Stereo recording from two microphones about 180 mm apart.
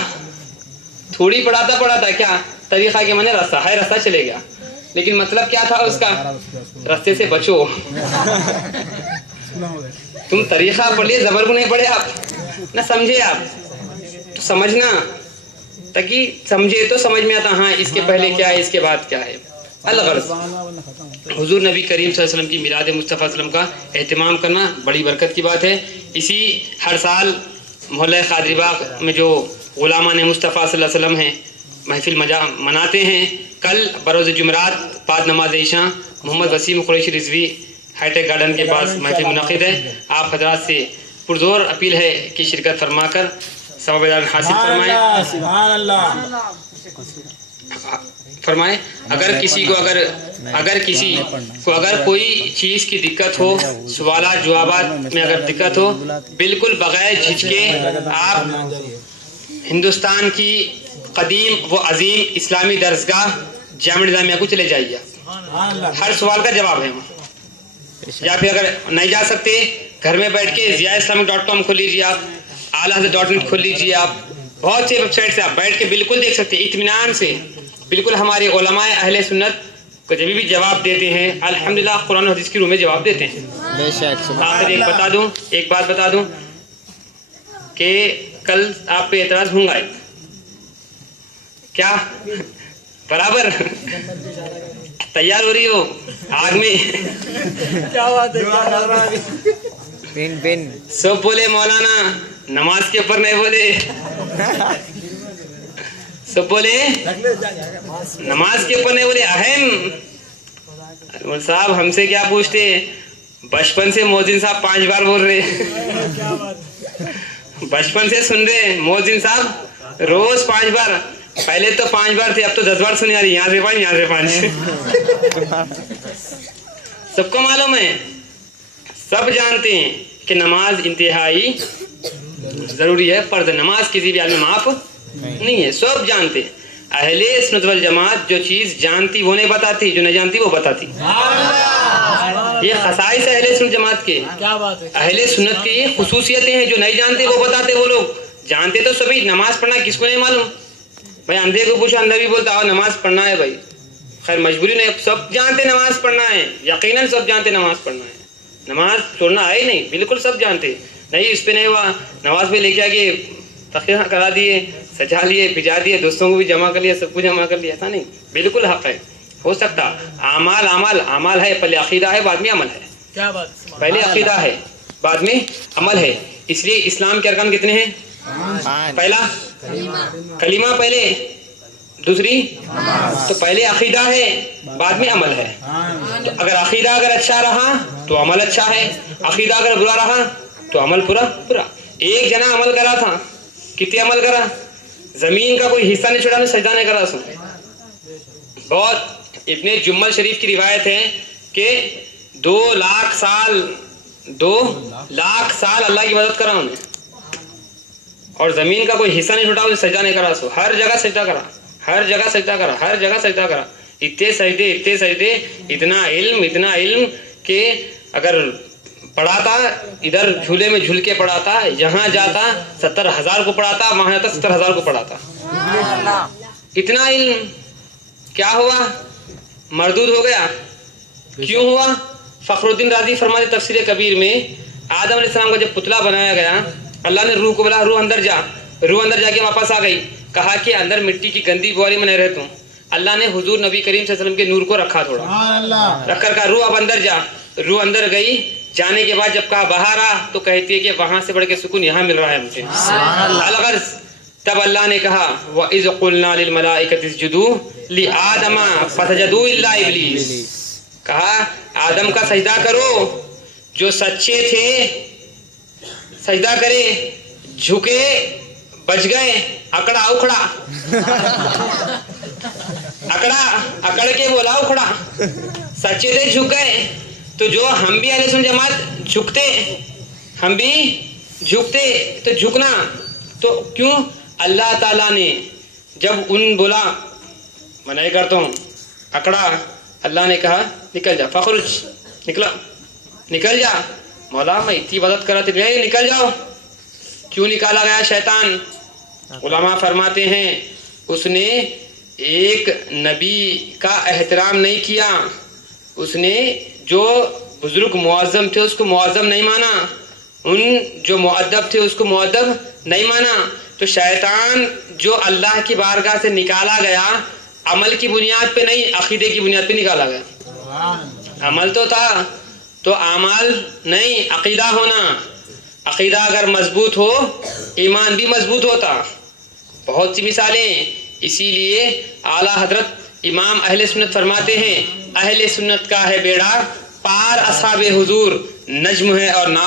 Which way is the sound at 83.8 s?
35° right (ahead or behind).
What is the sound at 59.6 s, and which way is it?
A man's voice, 50° left (ahead or behind).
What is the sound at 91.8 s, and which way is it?
A man's voice, 45° left (ahead or behind).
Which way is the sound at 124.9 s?
40° right (ahead or behind).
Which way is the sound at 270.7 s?
50° right (ahead or behind).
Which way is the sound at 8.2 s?
35° right (ahead or behind).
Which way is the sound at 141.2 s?
40° right (ahead or behind).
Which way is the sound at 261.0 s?
55° left (ahead or behind).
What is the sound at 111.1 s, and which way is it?
A man's voice, 45° left (ahead or behind).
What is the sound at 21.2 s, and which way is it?
A man's voice, 55° left (ahead or behind).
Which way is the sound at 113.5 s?
50° left (ahead or behind).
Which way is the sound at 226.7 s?
50° left (ahead or behind).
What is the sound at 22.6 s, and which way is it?
A man's voice, 55° left (ahead or behind).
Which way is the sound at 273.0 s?
50° left (ahead or behind).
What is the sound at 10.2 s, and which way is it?
A man's voice, 40° left (ahead or behind).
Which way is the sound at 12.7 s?
55° left (ahead or behind).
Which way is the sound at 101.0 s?
45° left (ahead or behind).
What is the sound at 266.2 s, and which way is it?
A man's voice, 50° left (ahead or behind).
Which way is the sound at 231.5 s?
40° left (ahead or behind).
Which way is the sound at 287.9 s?
50° left (ahead or behind).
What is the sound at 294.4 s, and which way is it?
A man's voice, 50° left (ahead or behind).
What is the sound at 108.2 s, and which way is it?
A man's voice, 45° left (ahead or behind).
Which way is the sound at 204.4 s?
40° left (ahead or behind).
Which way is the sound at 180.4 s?
40° left (ahead or behind).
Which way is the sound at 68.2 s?
50° left (ahead or behind).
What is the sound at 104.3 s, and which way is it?
A man's voice, 45° right (ahead or behind).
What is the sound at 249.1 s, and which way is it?
A man's voice, 45° left (ahead or behind).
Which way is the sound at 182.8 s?
50° right (ahead or behind).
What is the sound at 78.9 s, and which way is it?
A man's voice, 35° left (ahead or behind).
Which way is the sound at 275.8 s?
55° left (ahead or behind).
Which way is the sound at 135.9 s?
50° left (ahead or behind).